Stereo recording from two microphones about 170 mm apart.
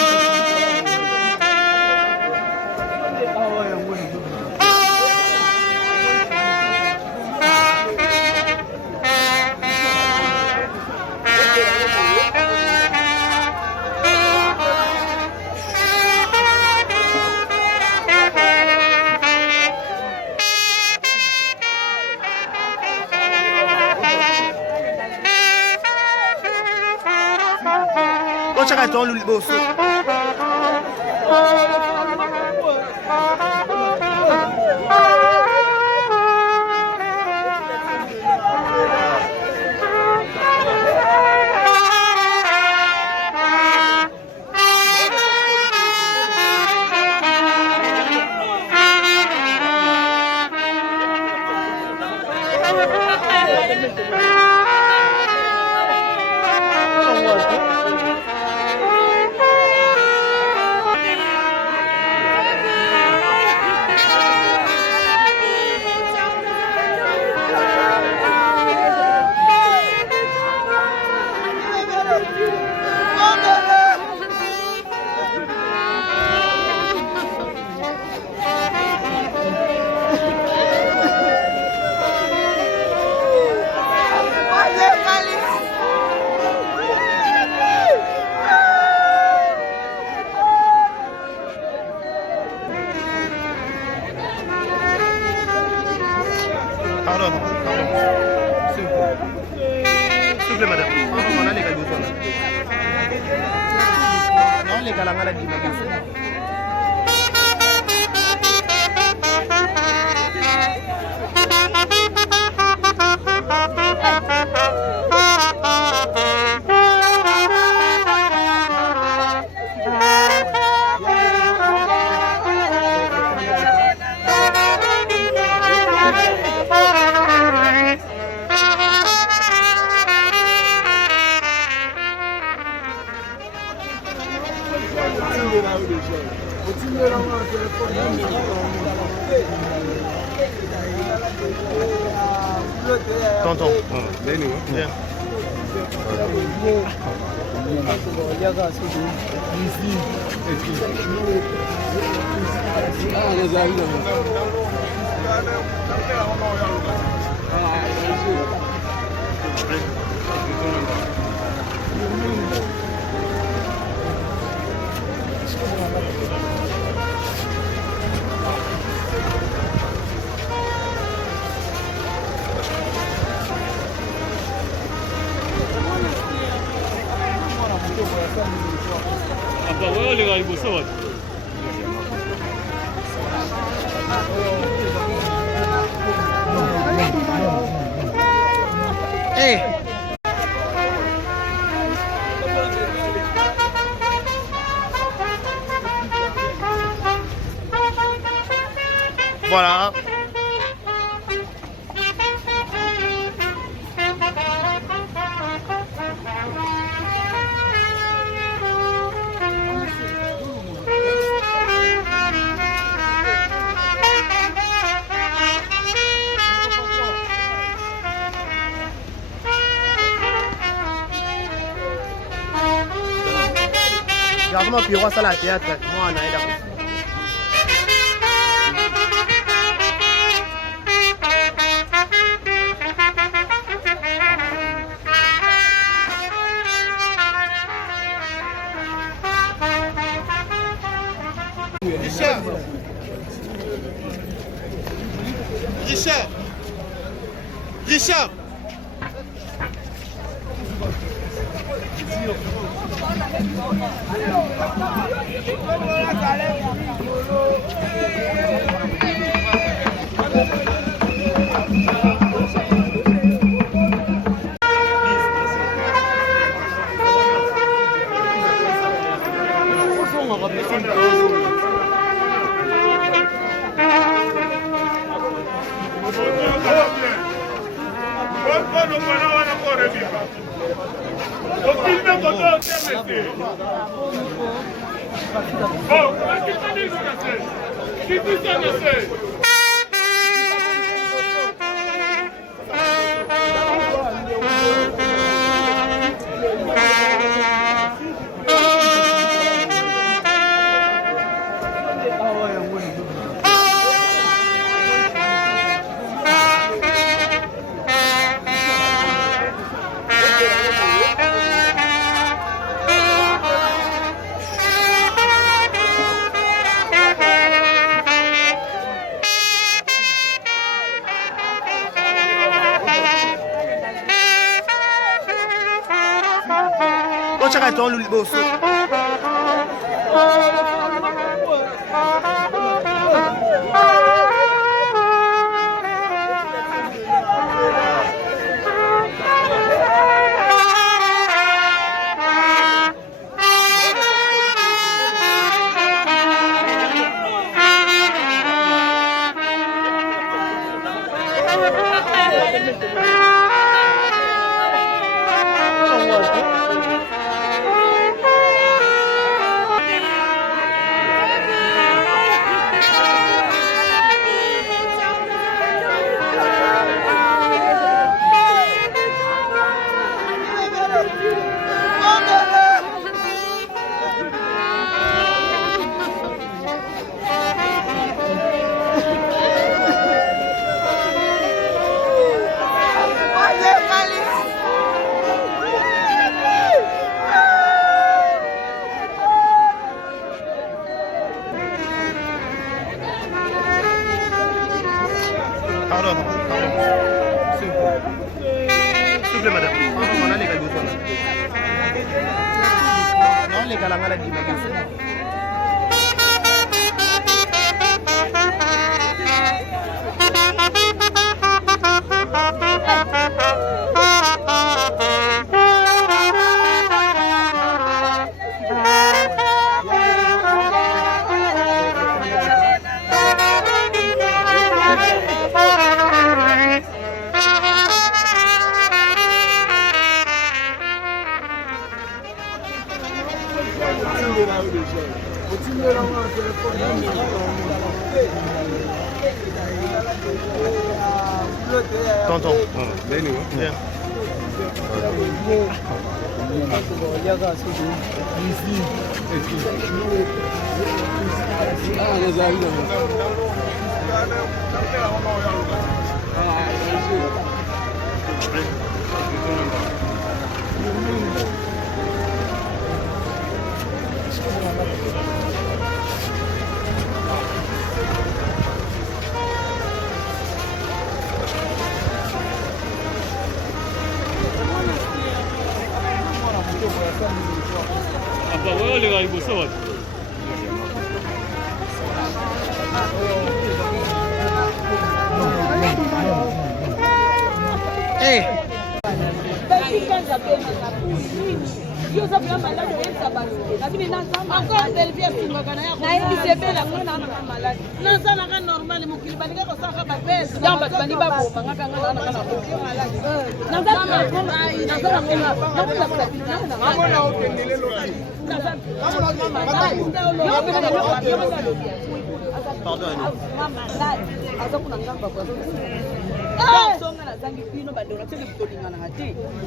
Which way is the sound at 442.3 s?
10° right (ahead or behind).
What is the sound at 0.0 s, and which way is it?
Music, 40° right (ahead or behind).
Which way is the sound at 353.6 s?
10° right (ahead or behind).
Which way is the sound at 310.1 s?
50° right (ahead or behind).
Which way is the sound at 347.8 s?
5° right (ahead or behind).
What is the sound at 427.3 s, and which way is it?
Trumpet, 30° right (ahead or behind).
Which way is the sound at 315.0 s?
45° right (ahead or behind).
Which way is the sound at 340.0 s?
10° left (ahead or behind).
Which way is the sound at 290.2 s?
70° right (ahead or behind).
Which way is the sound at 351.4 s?
Centre (ahead or behind).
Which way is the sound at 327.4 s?
Centre (ahead or behind).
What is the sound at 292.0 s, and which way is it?
Music, 55° right (ahead or behind).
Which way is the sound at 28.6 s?
Centre (ahead or behind).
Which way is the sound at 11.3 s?
50° right (ahead or behind).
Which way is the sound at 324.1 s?
65° right (ahead or behind).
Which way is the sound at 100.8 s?
65° right (ahead or behind).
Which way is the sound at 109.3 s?
40° right (ahead or behind).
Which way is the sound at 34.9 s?
5° left (ahead or behind).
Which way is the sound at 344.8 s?
5° right (ahead or behind).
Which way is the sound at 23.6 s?
55° right (ahead or behind).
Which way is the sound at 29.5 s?
10° left (ahead or behind).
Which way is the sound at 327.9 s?
15° right (ahead or behind).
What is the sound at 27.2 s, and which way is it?
Music, 40° right (ahead or behind).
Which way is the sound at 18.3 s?
60° right (ahead or behind).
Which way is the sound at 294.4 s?
35° right (ahead or behind).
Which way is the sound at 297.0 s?
40° right (ahead or behind).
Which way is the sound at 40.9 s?
15° left (ahead or behind).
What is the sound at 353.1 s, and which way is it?
Trumpet, 10° left (ahead or behind).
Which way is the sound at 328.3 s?
15° left (ahead or behind).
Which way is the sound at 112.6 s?
15° right (ahead or behind).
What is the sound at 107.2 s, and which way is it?
Music, 15° right (ahead or behind).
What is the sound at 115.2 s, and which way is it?
Music, 15° right (ahead or behind).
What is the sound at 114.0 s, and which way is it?
Music, 5° left (ahead or behind).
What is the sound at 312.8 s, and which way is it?
Music, 35° right (ahead or behind).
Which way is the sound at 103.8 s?
55° right (ahead or behind).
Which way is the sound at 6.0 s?
45° right (ahead or behind).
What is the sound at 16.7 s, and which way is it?
Music, 45° right (ahead or behind).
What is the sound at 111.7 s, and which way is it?
Music, 5° left (ahead or behind).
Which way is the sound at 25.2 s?
65° right (ahead or behind).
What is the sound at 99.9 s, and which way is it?
Saxophone, 80° right.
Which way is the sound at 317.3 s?
60° right (ahead or behind).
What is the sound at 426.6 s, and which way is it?
Music, 55° right (ahead or behind).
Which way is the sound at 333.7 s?
5° left (ahead or behind).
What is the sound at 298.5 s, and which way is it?
Music, 30° right (ahead or behind).